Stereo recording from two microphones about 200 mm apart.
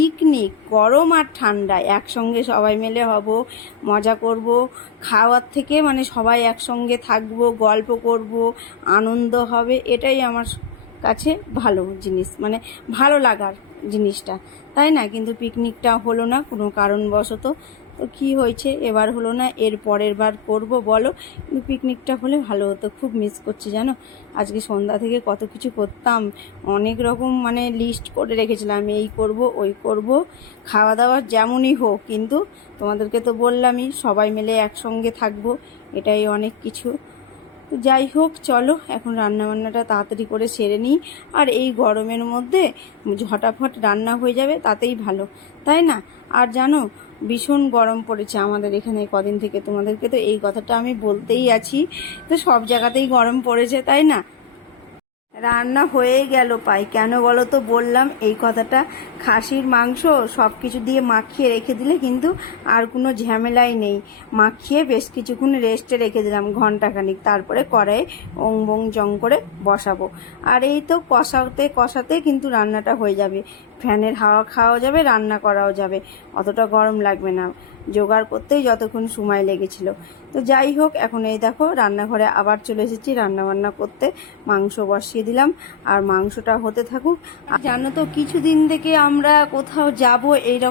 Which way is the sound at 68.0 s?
50° left (ahead or behind).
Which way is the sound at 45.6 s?
50° left (ahead or behind).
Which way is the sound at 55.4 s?
45° left (ahead or behind).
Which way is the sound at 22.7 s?
50° left (ahead or behind).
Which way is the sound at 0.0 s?
50° left (ahead or behind).